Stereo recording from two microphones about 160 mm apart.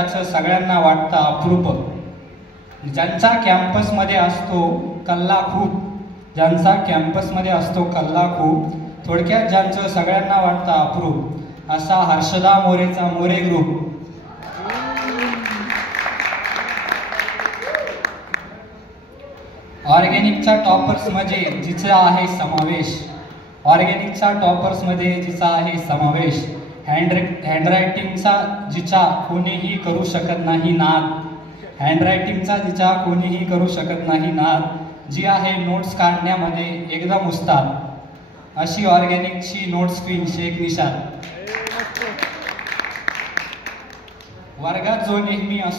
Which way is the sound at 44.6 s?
30° right (ahead or behind).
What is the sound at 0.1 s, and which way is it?
A man's voice, 25° right (ahead or behind).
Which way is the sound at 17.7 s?
90° left.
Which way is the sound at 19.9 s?
30° right (ahead or behind).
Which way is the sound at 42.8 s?
90° left.